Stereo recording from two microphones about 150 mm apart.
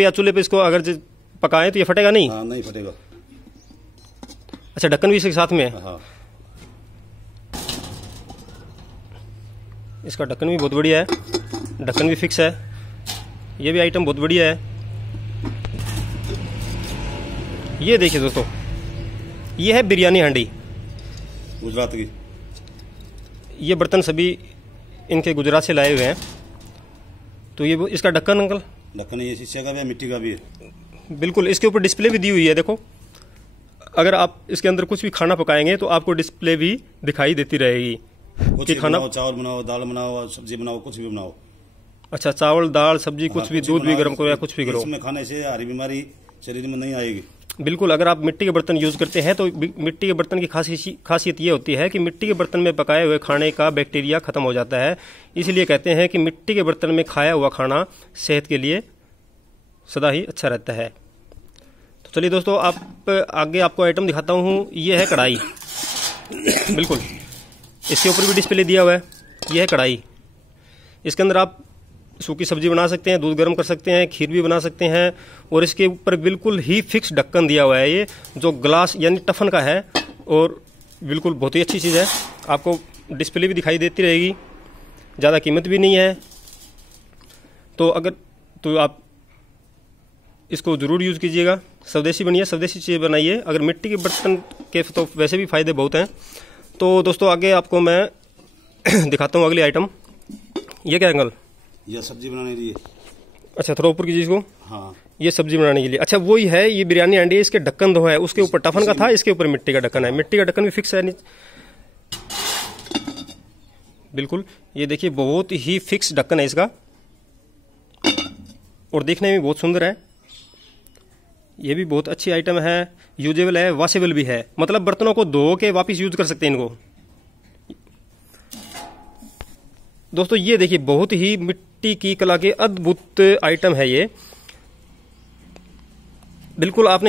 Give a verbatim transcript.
या चूल्हे पे इसको अगर पकाएं तो ये फटेगा नहीं? हाँ, नहीं फटेगा। अच्छा, ढक्कन भी इसके साथ में है? हाँ। इसका ढक्कन भी बहुत बढ़िया है, ढक्कन भी फिक्स है। ये भी आइटम बहुत बढ़िया है। ये देखिए दोस्तों, ये है बिरयानी हांडी गुजरात की। ये बर्तन सभी इनके गुजरात से लाए हुए हैं। तो ये इसका ढक्कन अंकल? ढक्कन ये शीशे का भी है, मिट्टी का भी है। बिल्कुल, इसके ऊपर डिस्प्ले भी दी हुई है। देखो, अगर आप इसके अंदर कुछ भी खाना पकाएंगे तो आपको डिस्प्ले भी दिखाई देती रहेगी कि खाना बनाओ, चावल बनाओ, दाल बनाओ, सब्जी बनाओ, कुछ भी बनाओ। अच्छा, चावल दाल सब्जी कुछ हाँ, भी, दूध भी गर्म करो या कुछ भी करो, इसमें खाने से हरी बीमारी शरीर में नहीं आएगी। बिल्कुल, अगर आप मिट्टी के बर्तन यूज करते हैं तो मिट्टी के बर्तन की खासियत ये होती है कि मिट्टी के बर्तन में पकाए हुए खाने का बैक्टीरिया खत्म हो जाता है। इसलिए कहते हैं कि मिट्टी के बर्तन में खाया हुआ खाना सेहत के लिए सदा ही अच्छा रहता है। तो चलिए दोस्तों, आप आगे आपको आइटम दिखाता हूँ। ये है कढ़ाई। बिल्कुल, इसके ऊपर भी डिस्प्ले दिया हुआ है। यह है कढ़ाई। इसके अंदर आप सूखी सब्जी बना सकते हैं, दूध गर्म कर सकते हैं, खीर भी बना सकते हैं। और इसके ऊपर बिल्कुल ही फिक्स ढक्कन दिया हुआ है, ये जो ग्लास यानी टफन का है। और बिल्कुल बहुत ही अच्छी चीज़ है। आपको डिस्प्ले भी दिखाई देती रहेगी, ज़्यादा कीमत भी नहीं है। तो अगर तो आप इसको ज़रूर यूज़ कीजिएगा। स्वदेशी बनिए, स्वदेशी चीज़ बनाइए। अगर मिट्टी के बर्तन के तो वैसे भी फ़ायदे बहुत हैं। तो दोस्तों, आगे आपको मैं दिखाता हूँ अगली आइटम। ये क्या अंकल? ये सब्जी बनाने के लिए। अच्छा, थोड़ा ऊपर कीजिए इसको। हाँ, ये सब्जी बनाने के लिए। अच्छा, वही है, ये बिरयानी हांडी है। इसके ढक्कन दो है, उसके ऊपर टफन का था, इसके ऊपर मिट्टी का ढक्कन है। मिट्टी का ढक्कन भी फिक्स है। बिल्कुल, ये देखिए, बहुत ही फिक्स ढक्कन है इसका और देखने में बहुत सुंदर है। ये भी बहुत अच्छी आइटम है, यूजेबल है, वॉशेबल भी है। मतलब बर्तनों को धो के वापस यूज कर सकते हैं इनको। दोस्तों, ये देखिए, बहुत ही मिट्टी की कला के अद्भुत आइटम है ये। बिल्कुल आपने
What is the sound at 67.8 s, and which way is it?
Speech, 5° right (ahead or behind).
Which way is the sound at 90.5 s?
5° right (ahead or behind).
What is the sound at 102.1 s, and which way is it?
Speech, 25° right (ahead or behind).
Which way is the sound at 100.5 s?
10° right (ahead or behind).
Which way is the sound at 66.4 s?
75° right (ahead or behind).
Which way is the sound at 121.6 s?
5° right (ahead or behind).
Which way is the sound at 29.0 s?
55° right (ahead or behind).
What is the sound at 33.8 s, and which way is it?
A man's voice, 5° right (ahead or behind).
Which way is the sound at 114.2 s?
5° right (ahead or behind).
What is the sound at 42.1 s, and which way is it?
Speech, 5° right (ahead or behind).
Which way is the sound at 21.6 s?
55° right (ahead or behind).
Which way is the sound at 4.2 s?
10° right (ahead or behind).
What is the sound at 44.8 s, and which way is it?
A man's voice, 55° right (ahead or behind).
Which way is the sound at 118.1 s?
10° right (ahead or behind).